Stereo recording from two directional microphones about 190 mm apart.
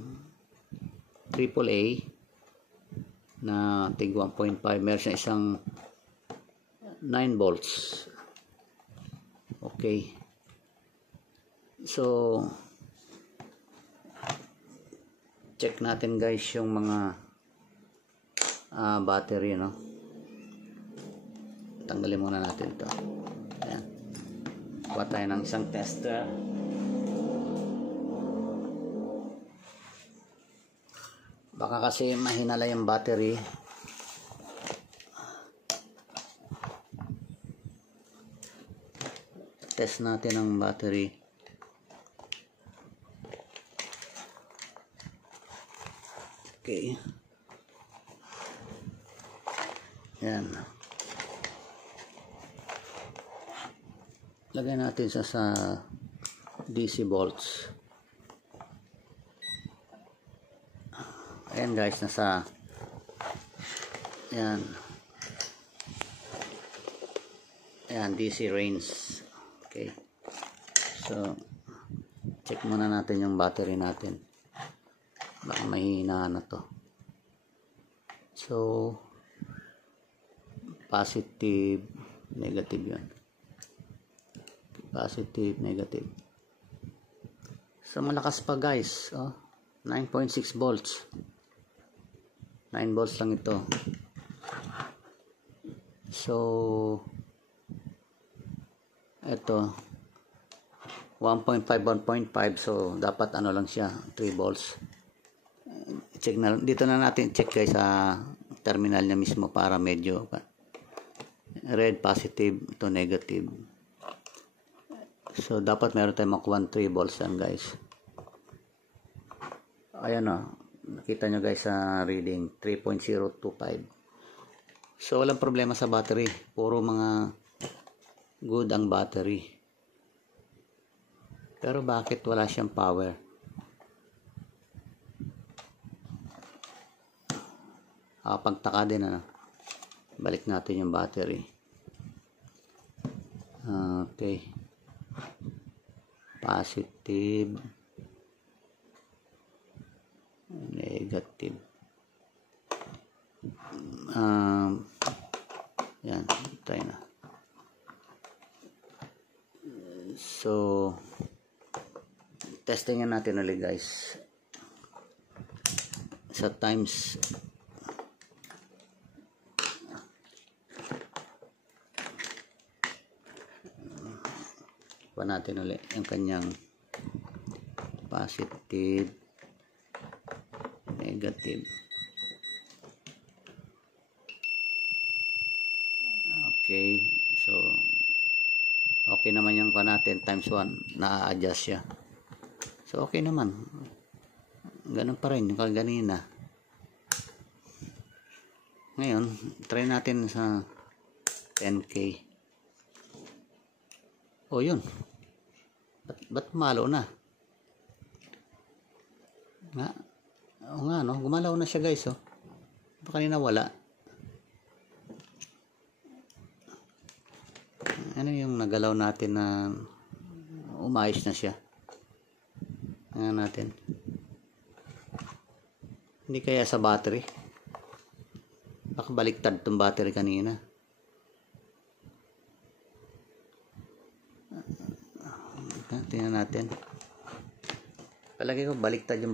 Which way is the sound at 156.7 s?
30° left (ahead or behind).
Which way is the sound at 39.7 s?
35° left (ahead or behind).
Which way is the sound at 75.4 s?
25° left (ahead or behind).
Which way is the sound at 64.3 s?
5° left (ahead or behind).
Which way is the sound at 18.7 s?
25° right (ahead or behind).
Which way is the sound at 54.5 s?
25° left (ahead or behind).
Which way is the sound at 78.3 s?
25° left (ahead or behind).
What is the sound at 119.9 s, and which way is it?
Speech, 10° left (ahead or behind).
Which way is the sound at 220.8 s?
30° left (ahead or behind).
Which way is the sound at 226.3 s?
25° left (ahead or behind).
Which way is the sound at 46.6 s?
35° right (ahead or behind).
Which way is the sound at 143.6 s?
25° left (ahead or behind).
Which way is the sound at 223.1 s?
35° left (ahead or behind).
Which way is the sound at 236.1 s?
35° left (ahead or behind).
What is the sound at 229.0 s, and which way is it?
Speech, 35° left (ahead or behind).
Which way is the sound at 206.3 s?
30° left (ahead or behind).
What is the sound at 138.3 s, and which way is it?
Speech, 30° left (ahead or behind).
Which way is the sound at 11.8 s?
30° left (ahead or behind).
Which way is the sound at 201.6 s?
35° left (ahead or behind).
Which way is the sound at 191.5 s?
40° left (ahead or behind).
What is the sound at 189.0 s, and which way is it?
Speech, 40° left (ahead or behind).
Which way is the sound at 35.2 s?
30° left (ahead or behind).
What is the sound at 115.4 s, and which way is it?
Speech, 35° left (ahead or behind).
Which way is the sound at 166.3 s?
35° left (ahead or behind).